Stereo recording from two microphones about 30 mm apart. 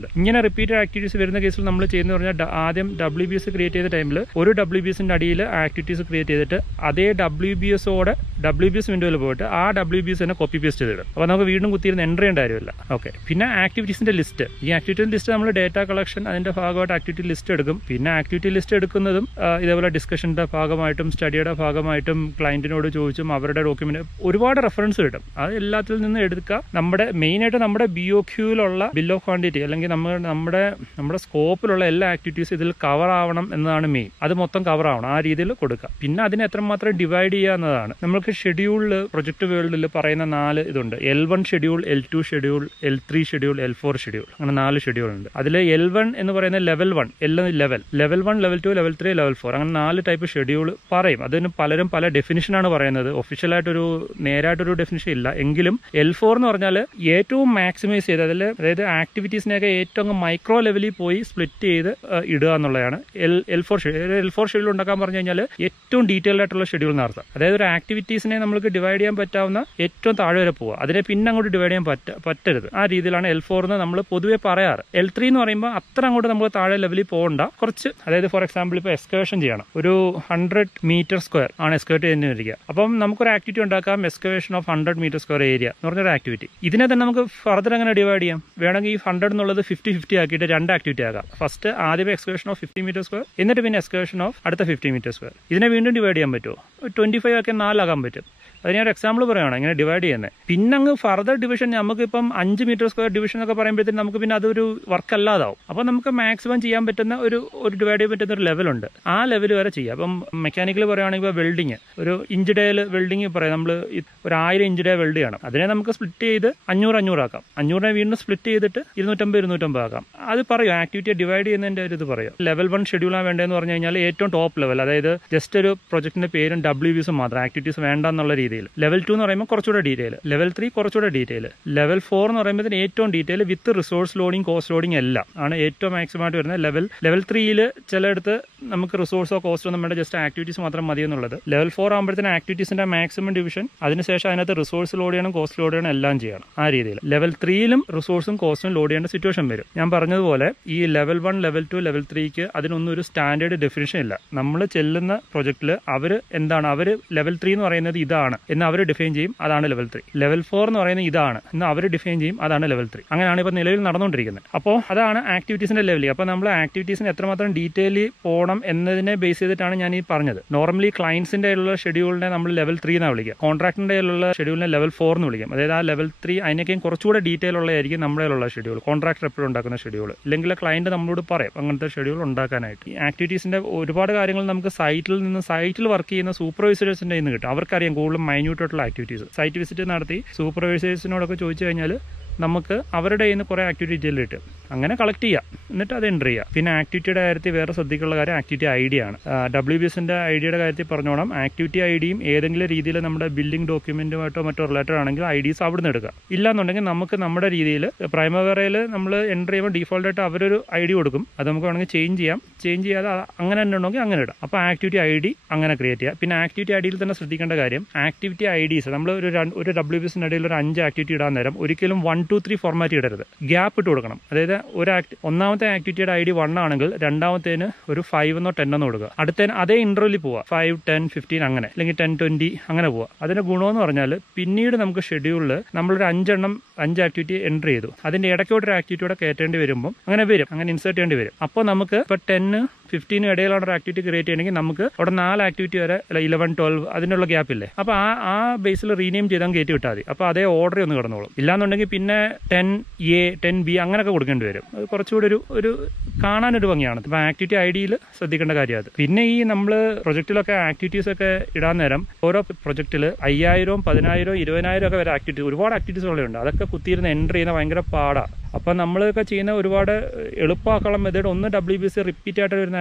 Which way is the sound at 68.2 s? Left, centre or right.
Left.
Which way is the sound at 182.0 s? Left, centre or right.
Left.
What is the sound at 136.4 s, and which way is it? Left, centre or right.
Speech, left.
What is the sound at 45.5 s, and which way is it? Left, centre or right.
A man's voice, left.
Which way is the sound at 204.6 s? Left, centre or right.
Left.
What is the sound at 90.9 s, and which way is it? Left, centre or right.
Speech, left.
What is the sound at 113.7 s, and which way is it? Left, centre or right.
Speech, left.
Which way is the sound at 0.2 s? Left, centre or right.
Left.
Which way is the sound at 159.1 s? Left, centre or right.
Left.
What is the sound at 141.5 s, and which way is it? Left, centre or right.
Speech, left.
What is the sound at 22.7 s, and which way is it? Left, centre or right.
Speech, left.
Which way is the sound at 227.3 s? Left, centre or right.
Left.